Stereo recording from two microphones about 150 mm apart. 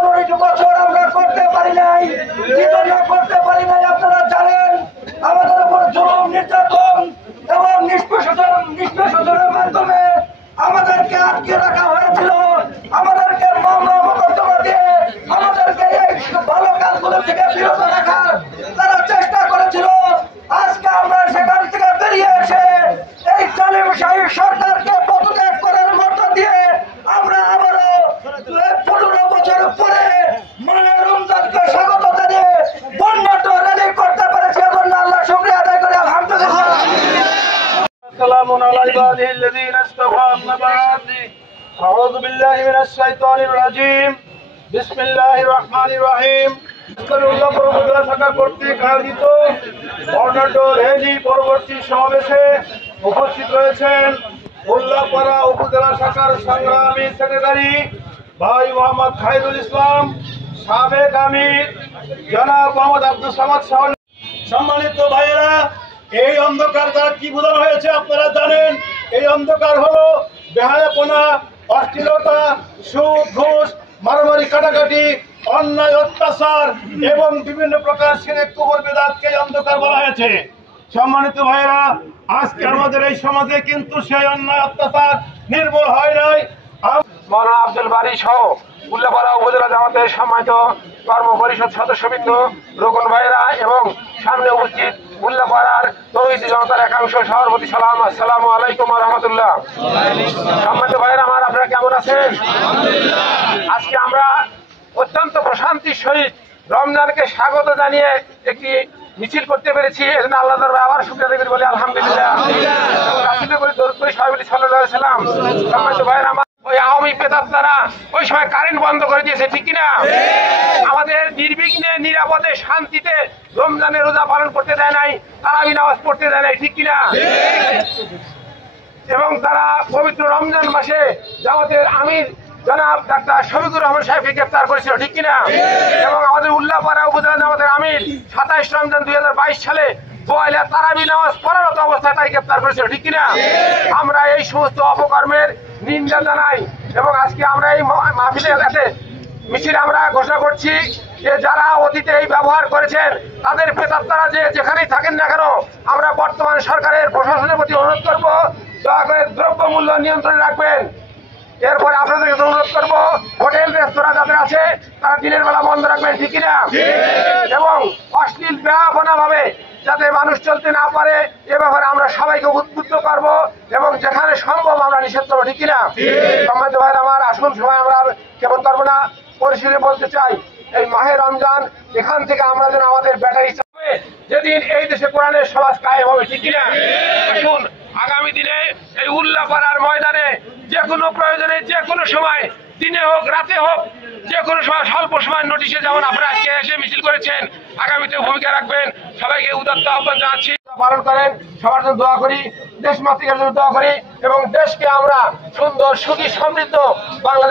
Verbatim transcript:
পনেরো বছর আমরা করতে পারি নাই, কি জন্য করতে পারি নাই আপনারা জানেন। আমাদের উপর জুলুম নির্যাতন এবং নিষ্পেষণ নিষ্পেষণের মাধ্যমে আমাদেরকে আটকে রাখা হয়েছিল, আমাদেরকে মামলা মোকদ্দমা দিয়ে আমাদেরকে এই ভালো কাজগুলো থেকে বিরত রাখার তারা চেষ্টা করেছিল। আজকে আমরা সেখান থেকে বেরিয়ে এসে এই জালিম শাহী সরকারকে পদত্যাগ করার মধ্য দিয়ে আমরা আবারও পনেরো বছর পরে মানে রমজানকে স্বাগত জানিয়ে বন্যাট র্যালি করতে পেরেছি। এজন্য আল্লাহ শুকরিয়া আদায় করে আলহামদুলিল্লাহ। السلام على عباده الذين اصطفى أما بعد أعوذ بالله من الشيطان الرجيم بسم الله الرحمن الرحيم শাখা কর্তৃক আয়োজিত বর্ণাঢ্য র্যালি পরবর্তী সমাবেশে উপস্থিত রয়েছেন উল্লাপাড়া উপজেলা শাখার সংগ্রামী সেক্রেটারি ভাই মোহাম্মদ খায়রুল ইসলাম, সাবেক আমির জনাব মোহাম্মদ আব্দুল সামাদ শাহ। সম্মানিত ভাইয়েরা, এই অন্ধকার দ্বারা কি বোঝানো হয়েছে আপনারা জানেন। এই অন্ধকার হলো বেহায়াপনা, অশ্লীলতা, সুদ, ঘুষ, মারামারি, কাটাকাটি, অন্যায়, অত্যাচার এবং বিভিন্ন প্রকার শিরক কুফর বিদআতকে অন্ধকার বলা হয়েছে। সম্মানিত ভাইয়েরা, আজকে আমাদের এই সমাজে কিন্তু সেই অন্যায় অত্যাচার নির্মূল হয় নাই। মাওলানা আব্দুল বারী সহ উল্লাপাড়া উপজেলা জামাতের সম্মানিত কর্ম পরিষদ সদস্যবৃন্দ, রোকন ভাইয়েরা এবং সামনে উপস্থিত উল্লাপাড়ার তৌহিদি জনতার একাংশ সভাপতি, সালাম আসসালামু আলাইকুম ওয়া রাহমাতুল্লাহ। সম্মানিত ভাইয়েরা আমার, আপনারা কেমন আছেন? আজকে আমরা অত্যন্ত প্রশান্তির সহিত রমজানকে স্বাগত জানিয়ে একটি মিছিল করতে পেরেছি। এজন্য আল্লাহ দরবারে আবার শুকরিয়া আদায় করি, বলি আলহামদুলিল্লাহ। রাসূলের প্রতি দরুদ পড়ি সবাই বলি সাল্লাল্লাহু আলাইহি সাল্লাম। সম্মানিত ভাইয়েরা আমার, ওই আওয়ামী প্রেতাত্মারা ওই সময় কারেন্ট বন্ধ করে দিয়েছে, ঠিক কিনা? আমাদের নির্বিঘ্নে নিরাপদে শান্তিতে রমজানের রোজা পালন করতে দেয় নাই, তারাবি নামাজ পড়তে দেয় নাই, ঠিক কিনা? এবং তারা পবিত্র রমজান মাসে জামাতের আমির জনাব ডাক্তার শফিকুর রহমান সাহেবকে গ্রেফতার করেছিল, ঠিক কিনা? এবং আমাদের উল্লাপাড়া উপজেলা জামাতের আমির সাতাইশ রমজান দুই হাজার বাইশ সালে পয়লা তারাবি নামাজ পড়ারত অবস্থায় তাই গ্রেফতার করেছিল, ঠিক কিনা? আমরা এই সমস্ত অপকর্মের নিন্দা জানাই এবং আজকে আমরা এই মাহফিলের কাছে মিছিল আমরা ঘোষণা করছি যে যারা অতীতে এই ব্যবহার করেছেন তাদের প্রেতাত্মারা যে যেখানেই থাকেন না কেন, আমরা বর্তমান সরকারের প্রশাসনের প্রতি অনুরোধ করব দয়া করে দ্রব্য মূল্য নিয়ন্ত্রণে রাখবেন। এরপরে আপনাদেরকে অনুরোধ করবো হোটেল রেস্তোরাঁ যাদের আছে তারা দিনের বেলা বন্ধ রাখবেন, ঠিক কিনা? এবং অশ্লীল বেহায়াপনা ভাবে যাতে মানুষ চলতে না পারে এ ব্যাপারে আমরা সবাইকে উদ্বুদ্ধ করব এবং যেখানে সম্ভব আমরা নিষেধ করবো, ঠিক কিনা? সম্মানিত ভাইরা আমার, আসল সময় আমরা কেমন করবো না, পরিশেষে বলতে চাই এই মাহে রমজান এখান থেকে আমরা যেন আমাদের ব্যাটারি চাপে যেদিন এই দেশে কোরআনের সমাজ কায়েম হবে, ঠিক কিনা? এখন আগামী দিনে এই উল্লাপাড়ার ময়দানে যে কোনো প্রয়োজনে যে কোনো সময় দিনে হোক রাতে হোক যে কোনো সময় স্বল্প সময় নোটিশে যেমন আপনারা আজকে এসে মিছিল করেছেন আগামীতে ভূমিকা রাখবেন। সবাইকে উদাত্ত আহ্বান জানাচ্ছি, পালন করেন। সবার জন্য দোয়া করি, দেশ মাতৃকার জন্য দোয়া করি এবং দেশকে আমরা সুন্দর সুখী সমৃদ্ধ বাংলাদেশ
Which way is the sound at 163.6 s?
15° right (ahead or behind).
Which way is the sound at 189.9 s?
15° left (ahead or behind).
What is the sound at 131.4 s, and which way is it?
A man's voice, 40° right (ahead or behind).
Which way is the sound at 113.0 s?
20° left (ahead or behind).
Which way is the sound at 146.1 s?
20° right (ahead or behind).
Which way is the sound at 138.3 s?
15° left (ahead or behind).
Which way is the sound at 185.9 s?
25° left (ahead or behind).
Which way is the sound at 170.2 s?
20° right (ahead or behind).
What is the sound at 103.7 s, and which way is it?
A man's voice, 20° left (ahead or behind).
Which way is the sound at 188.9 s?
40° left (ahead or behind).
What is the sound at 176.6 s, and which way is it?
A man's voice, 20° right (ahead or behind).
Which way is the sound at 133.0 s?
Centre (ahead or behind).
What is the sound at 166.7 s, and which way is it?
Speech, 15° left (ahead or behind).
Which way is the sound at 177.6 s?
35° right (ahead or behind).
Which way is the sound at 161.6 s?
15° right (ahead or behind).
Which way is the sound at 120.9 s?
20° right (ahead or behind).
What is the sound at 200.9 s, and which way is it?
A man's voice, centre (ahead or behind).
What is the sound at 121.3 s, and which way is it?
A man's voice, 10° right (ahead or behind).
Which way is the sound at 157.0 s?
5° right (ahead or behind).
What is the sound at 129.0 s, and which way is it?
A man's voice, 25° right (ahead or behind).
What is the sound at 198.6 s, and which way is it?
A man's voice, 15° left (ahead or behind).